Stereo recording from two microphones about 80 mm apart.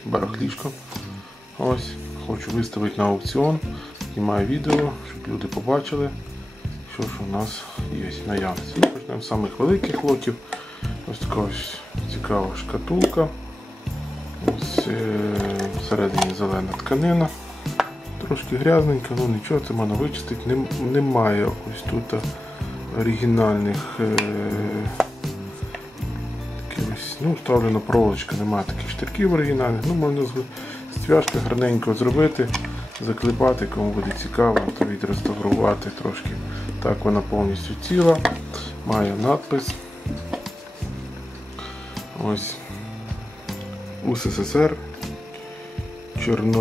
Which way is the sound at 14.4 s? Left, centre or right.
Centre.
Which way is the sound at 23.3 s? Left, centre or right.
Centre.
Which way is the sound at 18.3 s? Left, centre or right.
Left.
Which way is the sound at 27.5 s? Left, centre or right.
Centre.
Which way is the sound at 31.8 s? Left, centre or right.
Left.